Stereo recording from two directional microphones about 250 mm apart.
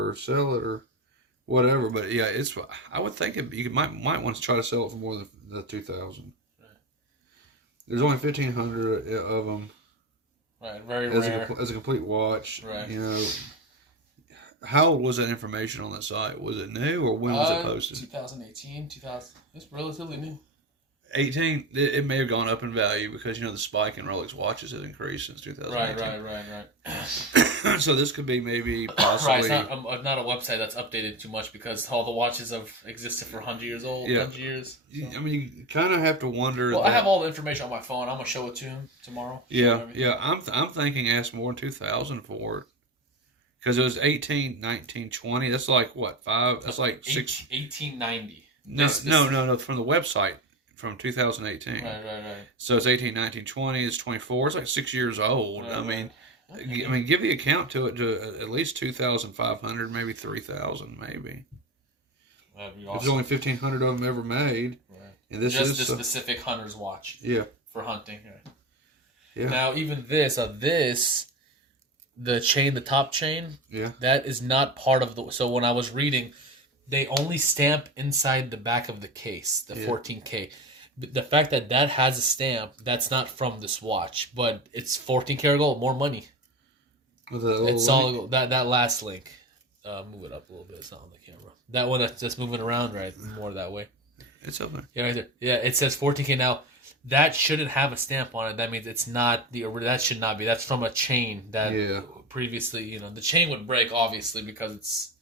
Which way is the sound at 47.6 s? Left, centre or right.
Centre.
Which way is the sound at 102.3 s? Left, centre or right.
Centre.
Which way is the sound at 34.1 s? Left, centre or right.
Right.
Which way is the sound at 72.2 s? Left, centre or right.
Centre.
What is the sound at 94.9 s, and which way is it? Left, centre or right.
Speech, centre.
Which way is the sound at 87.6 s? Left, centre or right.
Centre.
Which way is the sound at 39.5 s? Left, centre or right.
Right.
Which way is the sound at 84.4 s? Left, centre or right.
Centre.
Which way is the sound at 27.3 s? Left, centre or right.
Right.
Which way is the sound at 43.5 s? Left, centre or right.
Right.